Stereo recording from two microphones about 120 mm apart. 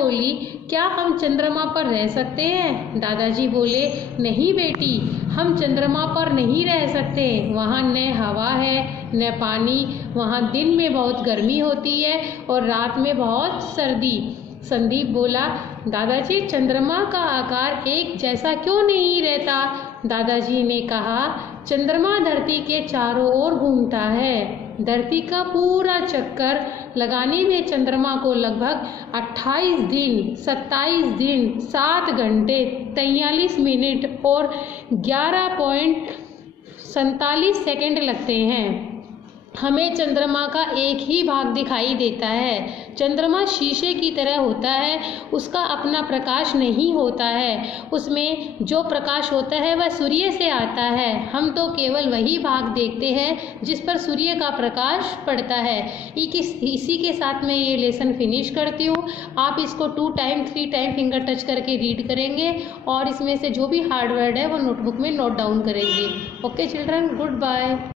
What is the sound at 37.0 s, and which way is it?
A woman's voice, 20° right (ahead or behind).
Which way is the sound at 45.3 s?
5° right (ahead or behind).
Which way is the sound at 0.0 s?
35° right (ahead or behind).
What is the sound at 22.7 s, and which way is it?
A woman's voice, 20° right (ahead or behind).